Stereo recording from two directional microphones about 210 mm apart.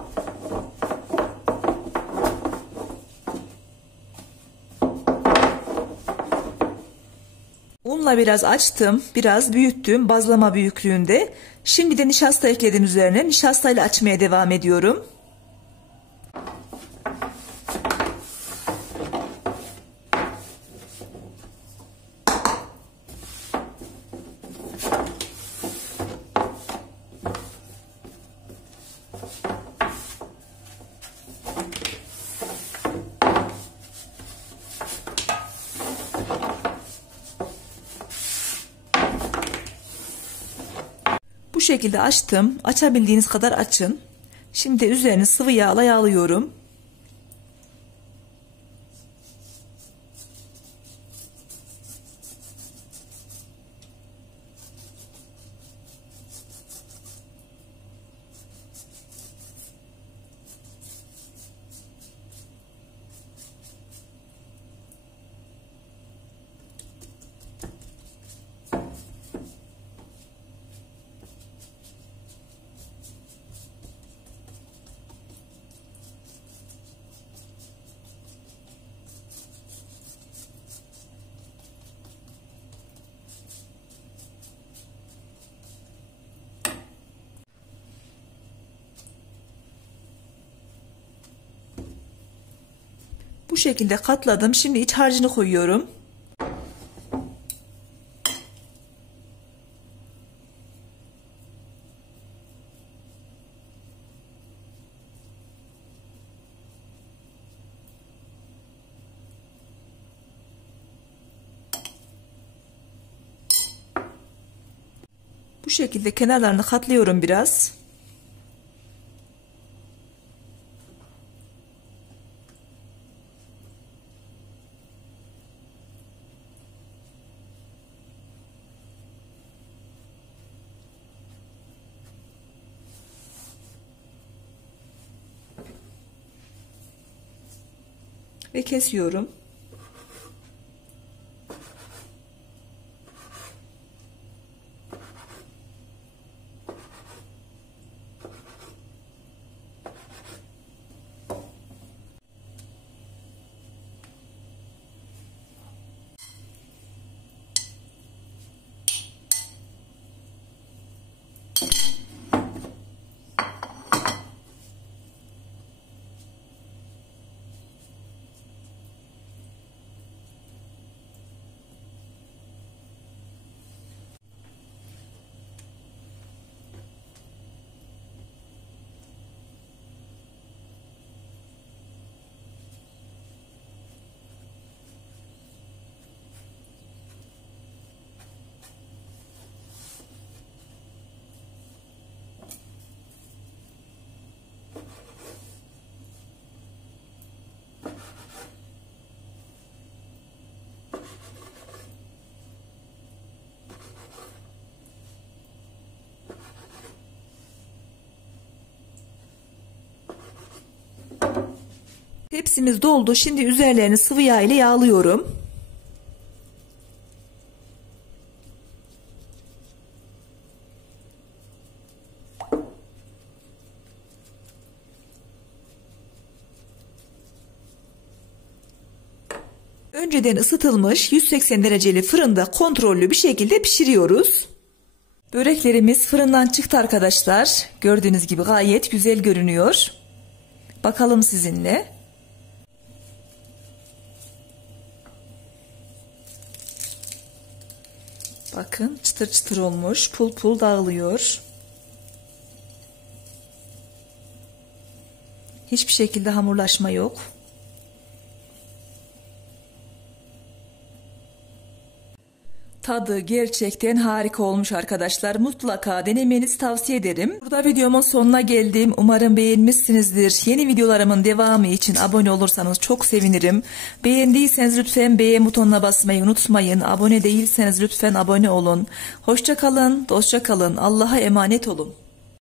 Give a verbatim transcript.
Unla biraz açtım, biraz büyüttüm bazlama büyüklüğünde. Şimdi de nişasta ekledim üzerine. Nişastayla açmaya devam ediyorum. Bu şekilde açtım. Açabildiğiniz kadar açın. Şimdi üzerini sıvı yağla yağlıyorum. Bu şekilde katladım. Şimdi iç harcını koyuyorum. Bu şekilde kenarlarını katlıyorum biraz. Ve kesiyorum. Tepsimiz doldu. Şimdi üzerlerini sıvı yağ ile yağlıyorum. Önceden ısıtılmış yüz seksen dereceli fırında kontrollü bir şekilde pişiriyoruz. Böreklerimiz fırından çıktı arkadaşlar. Gördüğünüz gibi gayet güzel görünüyor. Bakalım sizinle. Bakın çıtır çıtır olmuş, pul pul dağılıyor. Hiçbir şekilde hamurlaşma yok. Tadı gerçekten harika olmuş arkadaşlar. Mutlaka denemenizi tavsiye ederim. Burada videomun sonuna geldim. Umarım beğenmişsinizdir. Yeni videolarımın devamı için abone olursanız çok sevinirim. Beğendiyseniz lütfen beğen butonuna basmayı unutmayın. Abone değilseniz lütfen abone olun. Hoşça kalın, dostça kalın. Allah'a emanet olun.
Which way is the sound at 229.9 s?
45° left (ahead or behind).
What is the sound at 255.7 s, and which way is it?
A woman's voice, 45° left (ahead or behind).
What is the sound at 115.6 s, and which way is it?
Speech, 50° left (ahead or behind).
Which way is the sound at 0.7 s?
5° left (ahead or behind).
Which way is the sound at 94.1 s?
50° left (ahead or behind).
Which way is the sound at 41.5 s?
50° left (ahead or behind).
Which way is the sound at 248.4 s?
45° left (ahead or behind).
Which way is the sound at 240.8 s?
50° left (ahead or behind).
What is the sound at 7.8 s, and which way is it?
Speech, 50° left (ahead or behind).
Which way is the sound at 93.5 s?
45° left (ahead or behind).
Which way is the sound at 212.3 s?
40° left (ahead or behind).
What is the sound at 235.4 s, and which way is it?
A woman's voice, 50° left (ahead or behind).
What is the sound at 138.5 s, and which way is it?
Speech, 40° left (ahead or behind).